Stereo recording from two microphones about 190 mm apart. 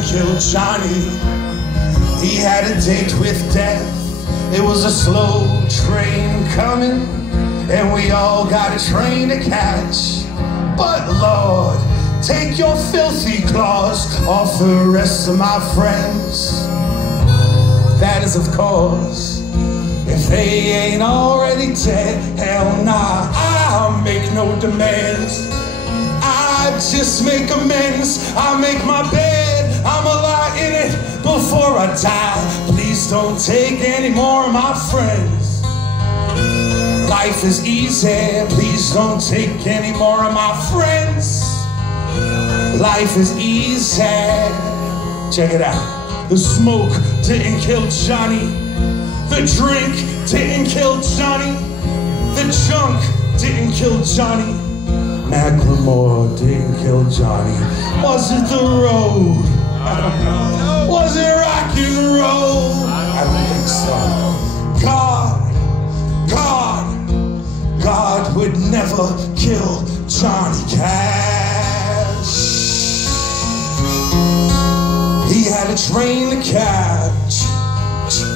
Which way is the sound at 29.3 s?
25° left (ahead or behind).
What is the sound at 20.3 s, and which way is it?
Music, 60° left (ahead or behind).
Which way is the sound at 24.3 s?
25° left (ahead or behind).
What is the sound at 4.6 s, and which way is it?
Music, 30° left (ahead or behind).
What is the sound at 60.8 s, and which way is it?
Music, 30° left (ahead or behind).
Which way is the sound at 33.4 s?
75° left (ahead or behind).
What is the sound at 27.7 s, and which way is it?
Music, 70° left (ahead or behind).